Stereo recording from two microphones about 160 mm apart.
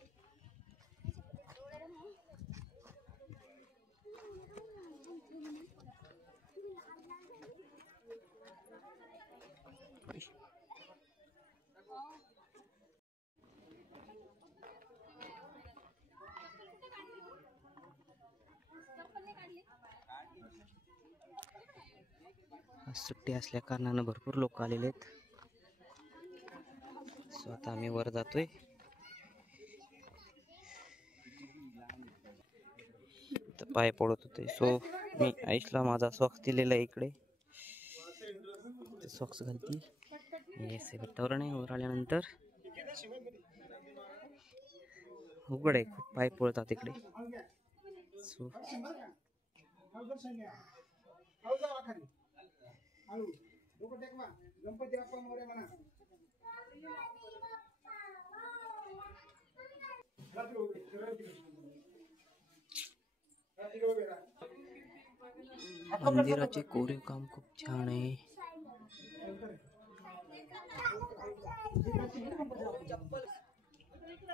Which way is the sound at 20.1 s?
15° left (ahead or behind).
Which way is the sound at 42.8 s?
60° right (ahead or behind).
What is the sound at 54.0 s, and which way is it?
Speech, 65° left (ahead or behind).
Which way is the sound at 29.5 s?
10° right (ahead or behind).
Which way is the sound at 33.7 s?
5° right (ahead or behind).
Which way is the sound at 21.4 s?
10° right (ahead or behind).